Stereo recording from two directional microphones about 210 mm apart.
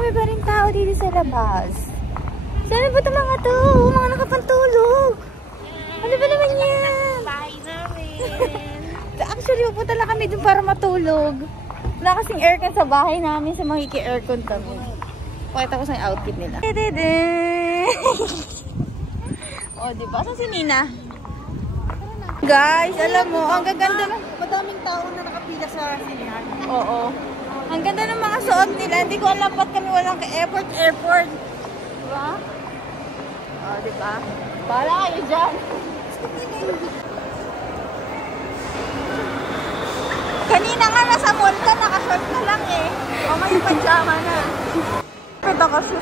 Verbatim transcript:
May ba rin tao dito sa labas? Sana ba ito mga to? Mga nakapantulog. Ano ba naman yan? Bahay namin. Actually, pupunta lang kami dun para matulog. Wala kasing aircon sa bahay namin, sa makiki-aircon kami. Pakita ko sa outfit nila. O, diba? Saan si Nina? Guys, alam mo, ang gaganda na. Madaming tao na nakapila sa sinihan. Oo. Ang ganda ng mga suot nila. Hindi ko alam ba't kami walang ka-airport, airport. Diba? O, diba? Bahala kayo dyan. Kanina nga nasa mall ka, nakashort na lang eh. O, may pajama na. Pwede ka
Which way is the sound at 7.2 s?
5° left (ahead or behind).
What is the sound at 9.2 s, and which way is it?
A woman's voice, 5° left (ahead or behind).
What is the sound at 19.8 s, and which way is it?
Speech, 25° left (ahead or behind).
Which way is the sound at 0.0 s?
5° left (ahead or behind).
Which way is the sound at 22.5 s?
5° left (ahead or behind).